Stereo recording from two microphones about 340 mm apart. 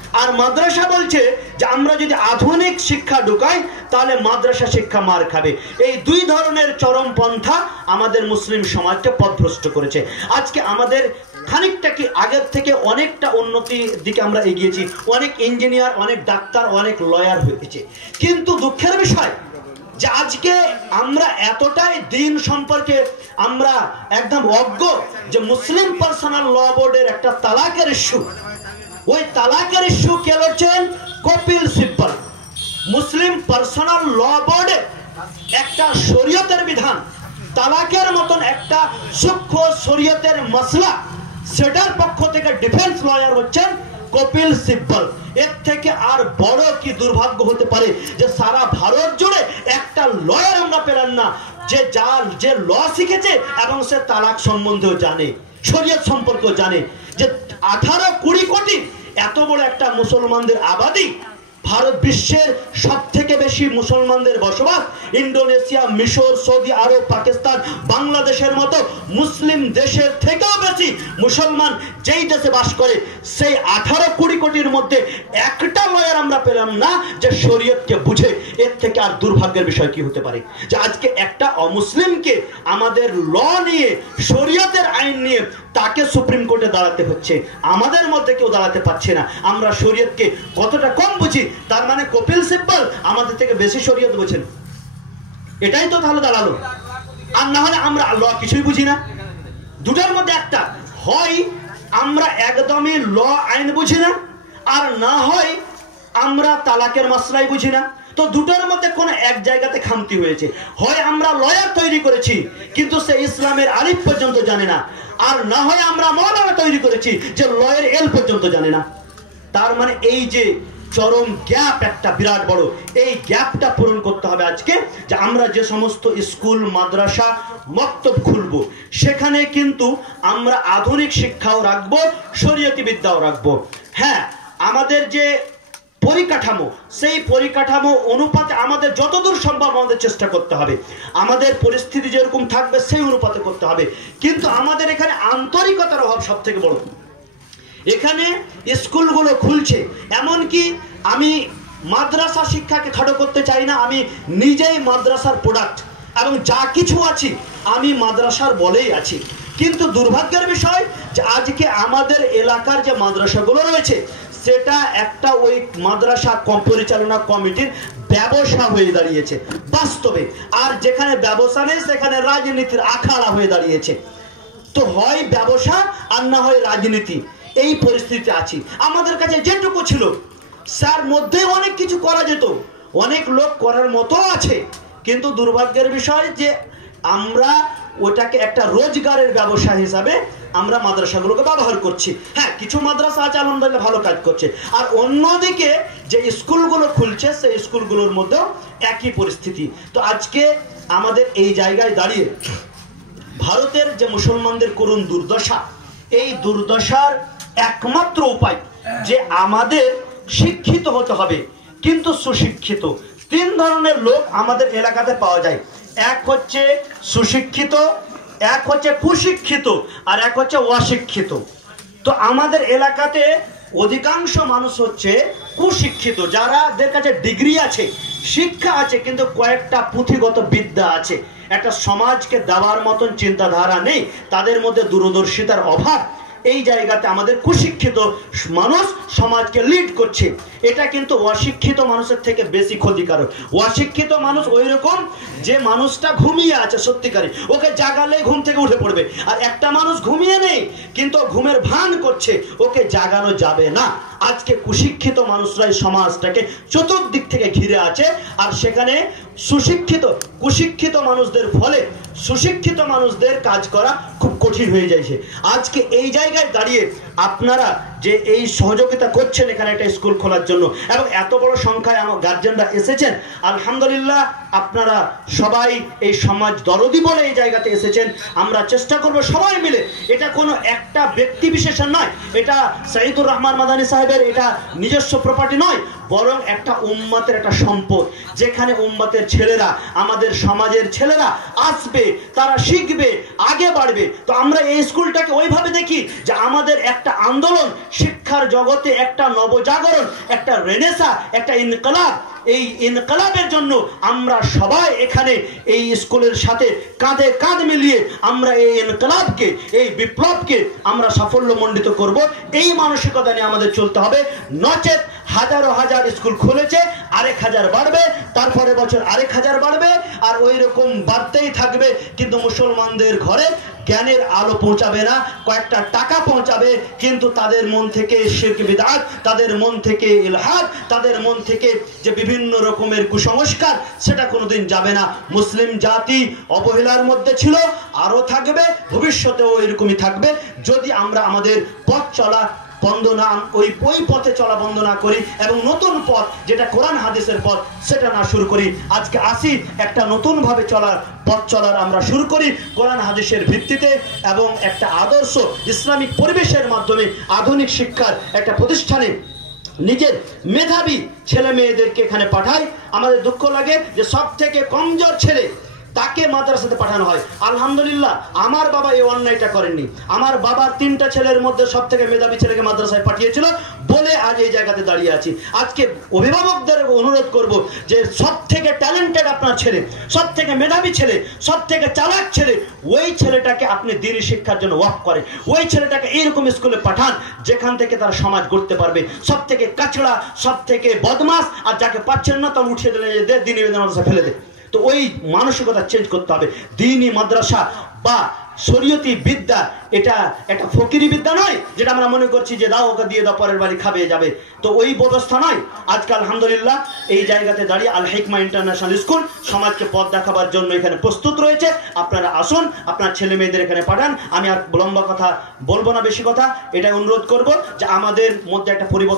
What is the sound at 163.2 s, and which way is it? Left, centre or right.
A man's voice, centre.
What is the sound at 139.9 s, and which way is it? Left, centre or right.
A man's voice, centre.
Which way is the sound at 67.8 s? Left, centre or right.
Centre.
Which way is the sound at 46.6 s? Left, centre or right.
Right.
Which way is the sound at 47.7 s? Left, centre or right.
Right.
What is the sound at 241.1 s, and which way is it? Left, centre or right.
Speech, centre.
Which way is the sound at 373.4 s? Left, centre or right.
Centre.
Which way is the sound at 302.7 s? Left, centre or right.
Centre.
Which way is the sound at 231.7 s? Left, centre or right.
Centre.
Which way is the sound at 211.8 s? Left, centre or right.
Centre.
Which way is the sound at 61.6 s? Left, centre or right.
Centre.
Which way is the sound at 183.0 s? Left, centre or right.
Centre.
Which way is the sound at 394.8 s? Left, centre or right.
Centre.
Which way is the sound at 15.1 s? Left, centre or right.
Right.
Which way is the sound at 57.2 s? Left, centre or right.
Centre.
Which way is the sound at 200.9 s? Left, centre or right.
Centre.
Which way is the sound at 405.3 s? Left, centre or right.
Right.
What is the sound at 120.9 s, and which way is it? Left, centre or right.
Speech, right.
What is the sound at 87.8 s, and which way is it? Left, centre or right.
Speech, right.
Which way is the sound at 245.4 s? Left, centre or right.
Centre.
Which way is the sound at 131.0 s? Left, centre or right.
Centre.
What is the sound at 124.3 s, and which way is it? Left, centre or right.
Speech, right.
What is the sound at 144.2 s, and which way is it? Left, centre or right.
A man's voice, right.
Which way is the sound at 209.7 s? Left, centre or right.
Centre.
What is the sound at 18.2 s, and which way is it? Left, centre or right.
A man's voice, right.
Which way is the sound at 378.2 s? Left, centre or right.
Centre.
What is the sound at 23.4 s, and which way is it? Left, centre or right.
A man's voice, right.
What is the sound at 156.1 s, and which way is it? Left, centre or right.
A man's voice, centre.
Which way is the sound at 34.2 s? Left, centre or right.
Centre.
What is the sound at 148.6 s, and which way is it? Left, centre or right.
A man's voice, centre.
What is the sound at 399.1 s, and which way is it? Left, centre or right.
A man's voice, centre.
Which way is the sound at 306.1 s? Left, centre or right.
Centre.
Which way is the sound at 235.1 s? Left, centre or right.
Centre.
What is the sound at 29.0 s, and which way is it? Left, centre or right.
A man's voice, centre.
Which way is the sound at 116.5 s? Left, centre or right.
Right.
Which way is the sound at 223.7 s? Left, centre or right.
Right.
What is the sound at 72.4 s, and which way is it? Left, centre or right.
A man's voice, right.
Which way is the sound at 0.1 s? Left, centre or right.
Centre.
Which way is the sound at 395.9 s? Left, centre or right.
Centre.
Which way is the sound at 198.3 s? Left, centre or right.
Centre.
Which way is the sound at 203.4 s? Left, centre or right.
Centre.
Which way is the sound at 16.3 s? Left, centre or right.
Centre.